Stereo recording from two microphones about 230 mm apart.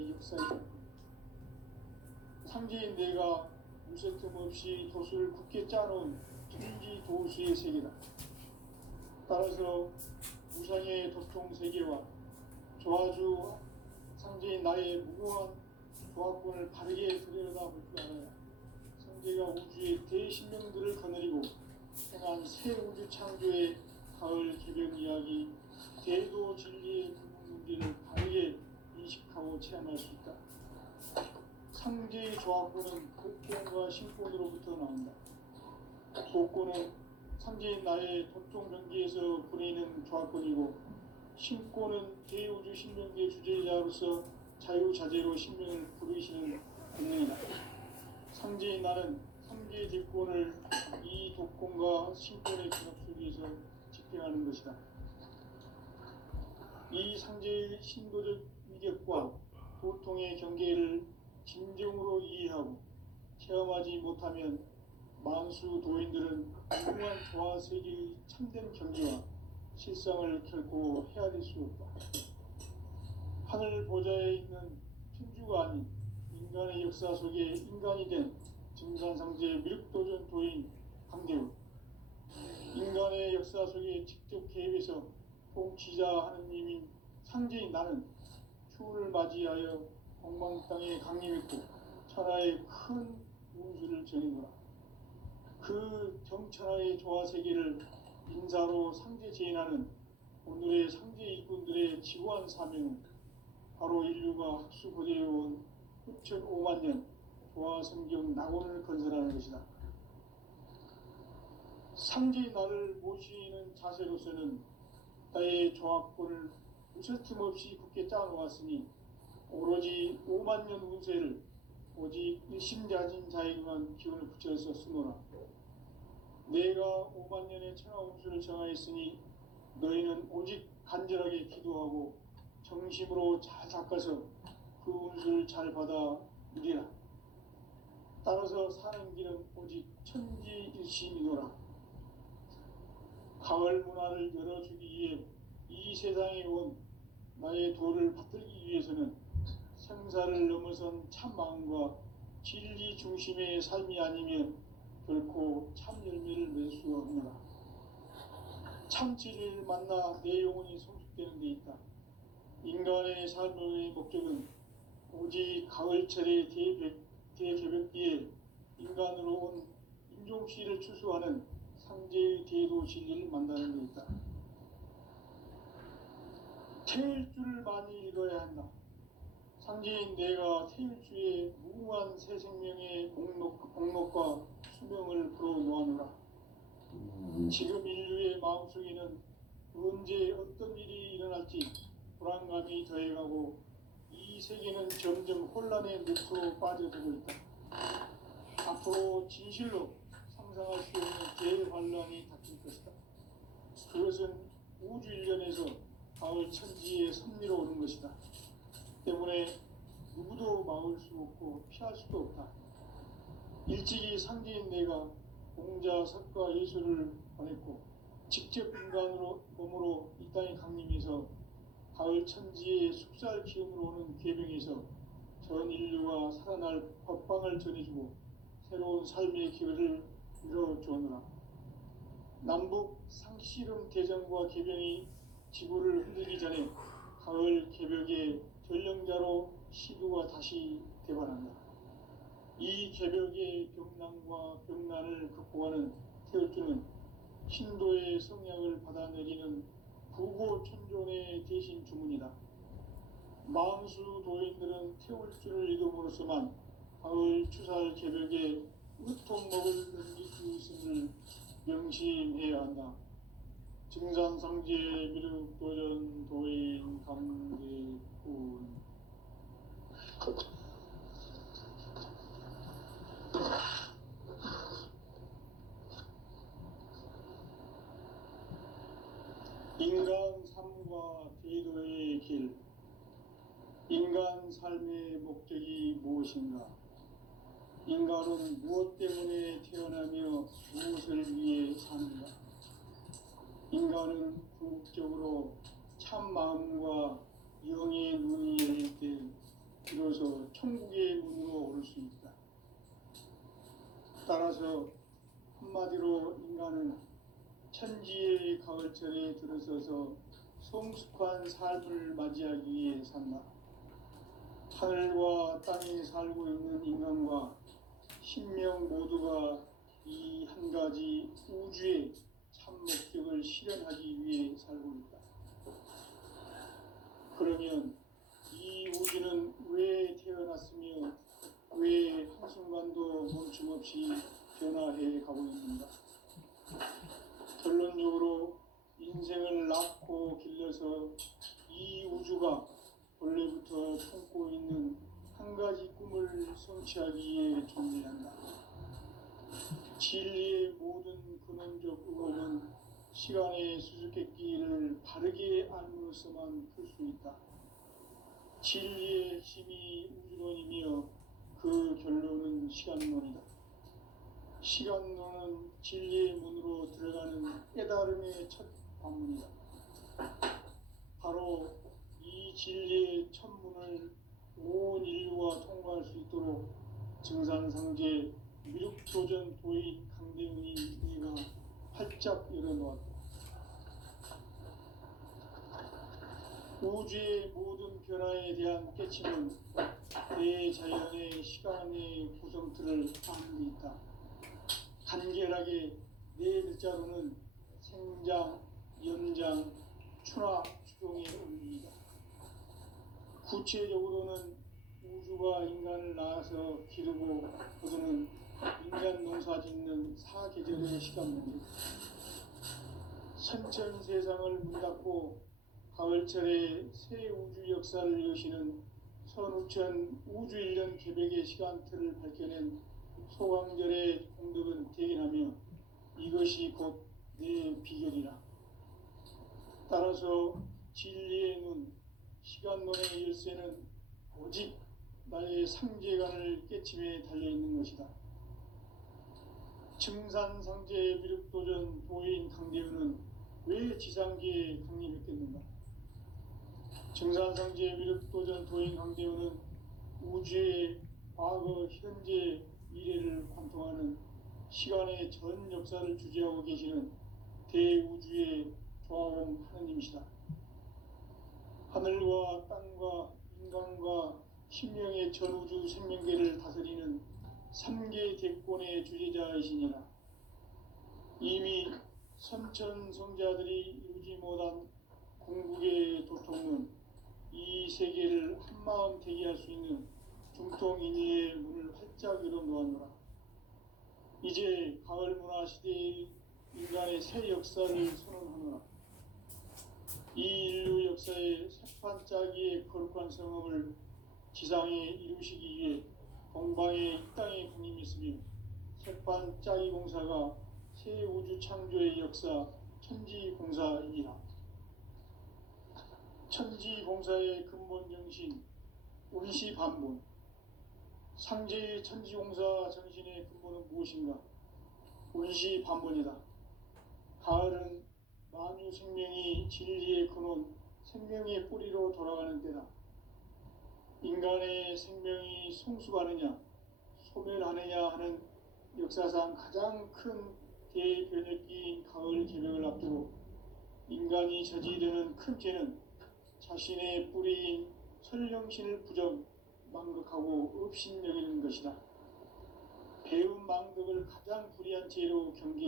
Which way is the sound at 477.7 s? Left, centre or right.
Right.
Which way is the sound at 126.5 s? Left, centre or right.
Right.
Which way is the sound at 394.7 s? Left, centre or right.
Right.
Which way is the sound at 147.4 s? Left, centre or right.
Right.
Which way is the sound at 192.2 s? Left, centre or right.
Right.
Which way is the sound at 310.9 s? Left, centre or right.
Right.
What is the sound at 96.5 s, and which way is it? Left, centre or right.
A man's voice, right.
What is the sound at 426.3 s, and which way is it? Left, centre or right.
A man's voice, right.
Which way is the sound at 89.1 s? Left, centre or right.
Right.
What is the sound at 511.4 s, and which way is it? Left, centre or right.
A man's voice, right.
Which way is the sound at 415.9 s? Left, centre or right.
Right.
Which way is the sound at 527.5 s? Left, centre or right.
Right.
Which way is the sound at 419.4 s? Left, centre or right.
Right.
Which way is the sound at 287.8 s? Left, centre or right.
Right.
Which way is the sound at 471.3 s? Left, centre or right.
Right.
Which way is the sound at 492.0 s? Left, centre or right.
Right.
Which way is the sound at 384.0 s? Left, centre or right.
Right.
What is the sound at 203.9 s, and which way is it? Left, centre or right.
Speech, right.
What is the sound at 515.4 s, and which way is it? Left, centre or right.
A man's voice, right.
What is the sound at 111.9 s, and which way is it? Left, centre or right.
A man's voice, right.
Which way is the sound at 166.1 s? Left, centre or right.
Right.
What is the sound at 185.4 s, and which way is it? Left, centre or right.
Speech, right.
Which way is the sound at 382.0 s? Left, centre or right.
Right.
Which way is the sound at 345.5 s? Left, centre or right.
Right.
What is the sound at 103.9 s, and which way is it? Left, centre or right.
A man's voice, right.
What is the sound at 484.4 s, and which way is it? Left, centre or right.
Speech, right.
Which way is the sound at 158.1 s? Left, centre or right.
Right.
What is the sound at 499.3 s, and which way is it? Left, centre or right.
A man's voice, right.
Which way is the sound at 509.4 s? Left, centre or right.
Right.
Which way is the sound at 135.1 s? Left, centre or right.
Right.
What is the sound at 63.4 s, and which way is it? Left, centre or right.
Speech, right.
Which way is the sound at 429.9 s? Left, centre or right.
Right.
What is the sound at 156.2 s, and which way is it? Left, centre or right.
A man's voice, right.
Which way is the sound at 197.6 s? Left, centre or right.
Right.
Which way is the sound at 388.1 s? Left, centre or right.
Right.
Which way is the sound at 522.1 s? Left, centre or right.
Right.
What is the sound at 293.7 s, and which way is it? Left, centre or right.
A man's voice, right.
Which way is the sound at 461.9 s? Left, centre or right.
Right.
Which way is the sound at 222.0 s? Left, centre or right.
Right.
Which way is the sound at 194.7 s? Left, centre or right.
Right.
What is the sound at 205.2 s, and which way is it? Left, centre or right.
Speech, right.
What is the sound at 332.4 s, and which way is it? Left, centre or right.
A man's voice, right.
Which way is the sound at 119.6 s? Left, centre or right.
Right.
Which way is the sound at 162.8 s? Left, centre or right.
Right.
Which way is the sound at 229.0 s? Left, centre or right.
Right.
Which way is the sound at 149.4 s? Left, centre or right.
Right.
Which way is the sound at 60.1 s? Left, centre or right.
Right.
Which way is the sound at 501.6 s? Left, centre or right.
Right.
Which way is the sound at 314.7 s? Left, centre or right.
Right.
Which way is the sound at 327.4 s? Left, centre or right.
Right.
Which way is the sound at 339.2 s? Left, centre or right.
Right.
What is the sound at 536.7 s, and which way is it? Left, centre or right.
Speech, right.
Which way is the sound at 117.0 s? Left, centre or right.
Right.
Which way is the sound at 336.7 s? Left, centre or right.
Right.